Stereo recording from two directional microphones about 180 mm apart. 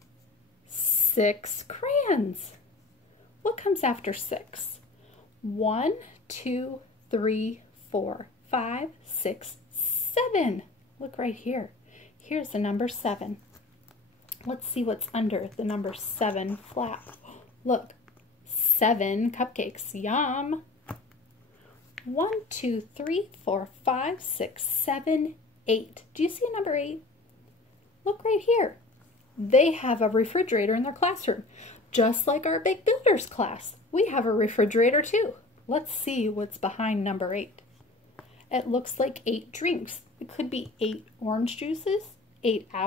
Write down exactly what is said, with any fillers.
six crayons. What comes after six? One, two, three, four, five, six, seven. Look right here. Here's the number seven. Let's see what's under the number seven flap. Look, seven cupcakes. Yum. One, two, three, four, five, six, seven, eight. Do you see a number eight? Look right here. They have a refrigerator in their classroom. Just like our Big Builders class, we have a refrigerator too. Let's see what's behind number eight. It looks like eight drinks. It could be eight orange juices, eight apples.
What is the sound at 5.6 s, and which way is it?
Speech, 40° left (ahead or behind).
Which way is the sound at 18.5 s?
45° left (ahead or behind).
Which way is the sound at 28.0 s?
40° left (ahead or behind).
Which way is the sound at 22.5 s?
40° left (ahead or behind).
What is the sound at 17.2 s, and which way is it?
Dog, 45° left (ahead or behind).